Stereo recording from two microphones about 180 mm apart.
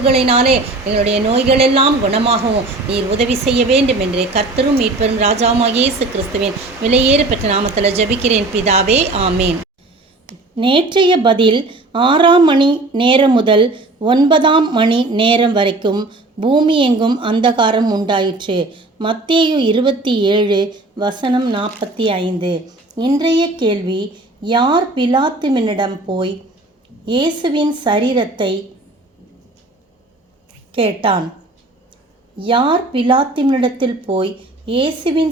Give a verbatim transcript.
களினாலே எங்களுடைய நோய்கள் எல்லாம் குணமாகவும் நீர் உதவி செய்ய வேண்டும் என்று கர்த்தரும் மீட்பரும் ராஜாவுமாகிய இயேசு கிறிஸ்துவின் விலையேற பெற்ற நாமத்தில் ஜெபிக்கிறேன் பிதாவே, ஆமேன். நேற்றைய பதில் ஆறாம் மணி நேரம் முதல் ஒன்பதாம் மணி நேரம் வரைக்கும் பூமி எங்கும் அந்தகாரம் உண்டாயிற்று. மத்தேயு இருபத்தி ஏழு வசனம் நாற்பத்தி ஐந்து. இன்றைய கேள்வி, யார் பிலாத்துவினிடம் போய் இயேசுவின் சரீரத்தை கேட்டான்? யார் பிலாத்துவினிடத்தில் போய் இயேசுவின்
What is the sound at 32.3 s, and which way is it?
A woman's voice, 30° right (ahead or behind).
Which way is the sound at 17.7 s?
25° right (ahead or behind).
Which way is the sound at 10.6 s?
30° right (ahead or behind).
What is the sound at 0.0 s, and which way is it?
A woman's voice, 35° right (ahead or behind).